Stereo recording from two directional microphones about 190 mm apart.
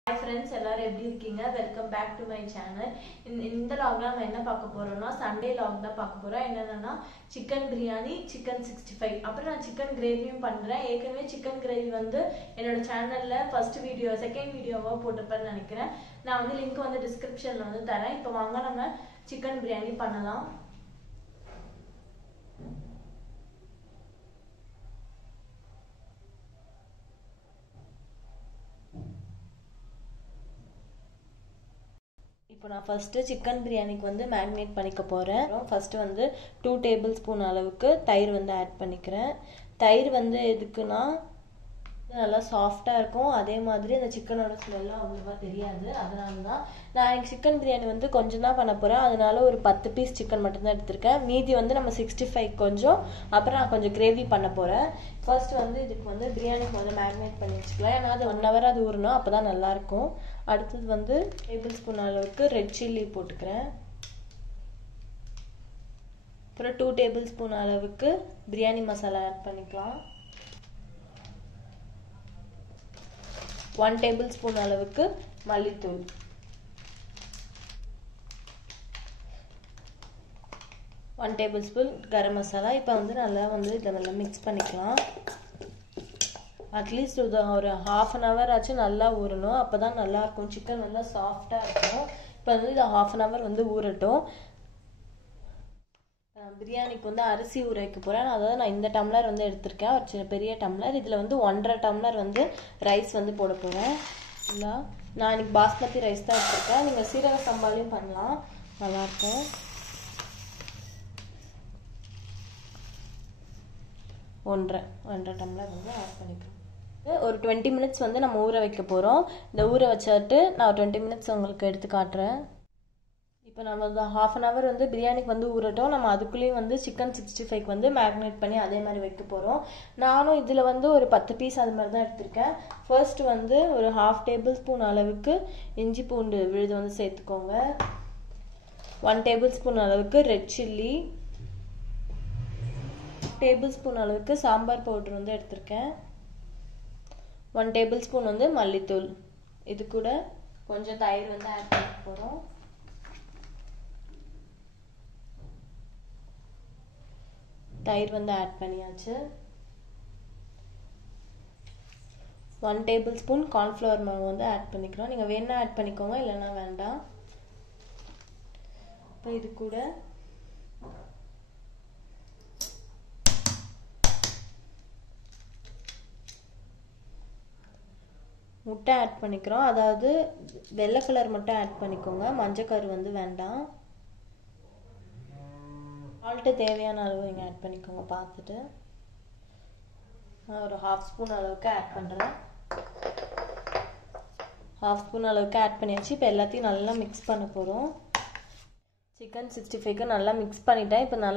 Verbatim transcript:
Hi friends, எல்லாரும் எப்படி இருக்கீங்க? Welcome back to my channel. இந்த vlogல நம்ம என்ன பார்க்க போறோம்னா Sunday vlog தான் பார்க்க போறோம். என்னன்னா chicken biryani, chicken sixty-five. அப்புறம் நான் chicken gravy-யும் பண்றேன். ஏற்கனவே chicken gravy வந்து என்னோட சேனல்ல first video, second videoவா போட்டுப்பேன்னு நினைக்கிறேன். நான் வந்து லிங்க் வந்து descriptionல வந்து தரேன். இப்போ வாங்க நம்ம chicken biryani பண்ணலாம். இப்போ நான் ஃபர்ஸ்ட் chicken biryaniக்கு வந்து மேரினேட் பண்ணிக்க போறேன். ஃபர்ஸ்ட் வந்து two tablespoon அளவுக்கு தயிர் வந்து ஆட் பண்ணிக்கிறேன். தயிர் வந்து எதுக்குனா நல்லா சாஃப்ட்டா இருக்கும். அதே மாதிரி அந்த சிக்கனோட ஸ்மெல் அவ்வளவா தெரியாது. அதனால தான் நான் chicken biryani வந்து கொஞ்சம் தான் பண்ண போறேன். அதனால ஒரு ten பீஸ் chicken மட்டும் தான் எடுத்துர்க்கேன். மீதி வந்து நம்ம sixty-five கொஞ்சம் அப்புறம் நான் கொஞ்சம் கிரேவி பண்ண போறேன். ஃபர்ஸ்ட் வந்து இதுக்கு வந்து பிரியாணிக்கு வந்து மேரினேட் பண்ணி வச்சுக்கலாம். ஏன்னா அது one hour அது ஊறணும், அப்பதான் நல்லா இருக்கும். அடுத்து வந்து டேபிள்ஸ்பூன் அளவுக்கு ரெட் சில்லி போட்டுக்கிறேன். அப்புறம் two tablespoon அளவுக்கு பிரியாணி மசாலா ஆட் பண்ணிக்கலாம். one tablespoon அளவுக்கு மல்லித்தூள். one tablespoon garam masala. இப்போ வந்து நல்லா வந்து இத நல்லா mix பண்ணிக்கலாம். அட்லீஸ்ட் ஒரு half an hour ஆச்சு நல்லா ஊறணும். அப்பதான் நல்லா இருக்கும். சிக்கன் நல்லா சாஃப்ட்டா இருக்கும். இப்போ வந்து இத half an hour வந்து ஊறட்டும். பிரியாணிக்கு வந்து அரிசி ஊற வைக்க போறேன். அதாவது நான் இந்த டம்ளர் வந்து எடுத்துர்க்கேன். ஒரு சின்ன பெரிய டம்ளர். இதுல வந்து one and a half tumbler வந்து ரைஸ் வந்து போட போறேன். இல்ல நான் இன்னைக்கு பாஸ்மதி ரைஸ் தான் எடுத்துர்க்கேன். நீங்க சீரக சம்பாலையும் பண்ணலாம், நல்லா இருக்கும். ஒன்றரை ஒன்றரை டம்ளர் வந்து ஆட் பண்ணிக்கிறேன். ஒரு twenty minutes வந்து நம்ம ஊற வைக்க போறோம். இந்த ஊற வச்சிட்டு நான் twenty minutes உங்களுக்கு எடுத்து காட்றேன். இப்போ நம்ம half an hour வந்து பிரியாணிக்கு வந்து ஊறட்டும். நம்ம அதுக்குள்ளேயே வந்து chicken sixty-five வந்து மேரினேட் பண்ணி அதே மாதிரி வைக்க போறோம். நானும் இதுல வந்து ஒரு ten பீஸ் அது மாதிரி தான் எடுத்துர்க்கேன். ஃபர்ஸ்ட் வந்து ஒரு half tablespoon அளவுக்கு இஞ்சி பூண்டு விழுது வந்து சேர்த்துக்கோங்க. one tablespoon அளவுக்கு ரெட் சில்லி, tablespoon அளவுக்கு சாம்பார் பவுடர் வந்து எடுத்துர்க்கேன். one tablespoon வந்து மல்லித்தூள். இது கூட கொஞ்சம் தயிர் வந்து ஆட் பண்ண போறோம். தயிர் வந்து ஆட் பண்ணியாச்சு. one tablespoon cornflour மாவு வந்து ஆட் பண்ணிக்கிறோம். நீங்க வேணா ஆட் பண்ணிக்கோங்க, இல்லனா வேண்டாம். இப்போ இது கூட முட்டை ஆட் பண்ணிக்கிறோம். அதாவது வெள்ளை கலர் மட்டும் ஆட் பண்ணிக்கோங்க, மஞ்சள் கலர் வந்து வேண்டாம். சால்ட் தேவையான அளவு நீங்க ஆட் பண்ணிக்கோங்க பார்த்துட்டு. நான் ஒரு half ஸ்பூன் அளவுக்கு ஆட் பண்றேன். half ஸ்பூன் அளவுக்கு ஆட் பண்ணியாச்சு. இப்போ எல்லாத்தையும் நல்லா mix பண்ண போறோம். chicken sixty-five க்கு நல்லா mix பண்ணிட்டேன். இப்போ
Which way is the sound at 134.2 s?
40° left (ahead or behind).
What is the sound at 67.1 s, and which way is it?
A woman's voice, 35° left (ahead or behind).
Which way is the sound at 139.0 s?
35° left (ahead or behind).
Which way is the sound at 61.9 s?
40° left (ahead or behind).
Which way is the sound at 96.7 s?
40° left (ahead or behind).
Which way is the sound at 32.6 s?
30° left (ahead or behind).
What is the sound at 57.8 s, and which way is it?
A woman's voice, 40° left (ahead or behind).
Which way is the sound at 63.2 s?
35° left (ahead or behind).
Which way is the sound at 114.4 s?
25° left (ahead or behind).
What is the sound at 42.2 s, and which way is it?
A woman's voice, 35° left (ahead or behind).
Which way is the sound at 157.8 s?
35° left (ahead or behind).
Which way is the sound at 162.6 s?
30° left (ahead or behind).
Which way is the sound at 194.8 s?
35° left (ahead or behind).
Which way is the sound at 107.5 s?
55° left (ahead or behind).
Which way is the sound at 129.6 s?
40° left (ahead or behind).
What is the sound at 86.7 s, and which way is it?
Speech, 35° left (ahead or behind).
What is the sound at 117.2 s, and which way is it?
A woman's voice, 25° left (ahead or behind).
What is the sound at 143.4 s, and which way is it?
A woman's voice, 35° left (ahead or behind).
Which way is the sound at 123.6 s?
25° left (ahead or behind).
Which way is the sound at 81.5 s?
30° left (ahead or behind).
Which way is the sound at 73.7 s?
35° left (ahead or behind).